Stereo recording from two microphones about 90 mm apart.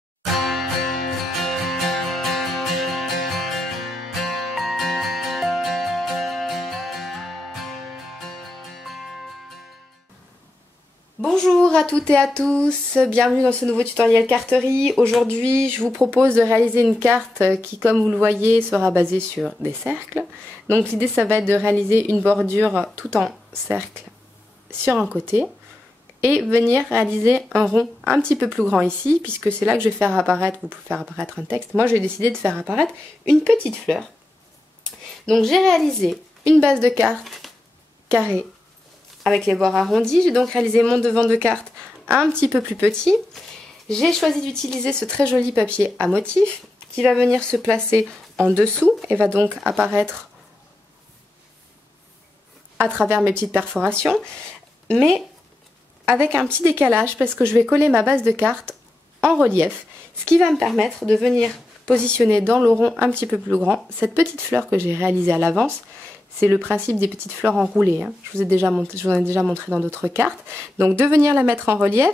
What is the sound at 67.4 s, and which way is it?
Speech, 10° right (ahead or behind).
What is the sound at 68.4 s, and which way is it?
Speech, 25° right (ahead or behind).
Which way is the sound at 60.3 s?
5° left (ahead or behind).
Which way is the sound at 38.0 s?
25° right (ahead or behind).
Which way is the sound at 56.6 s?
25° right (ahead or behind).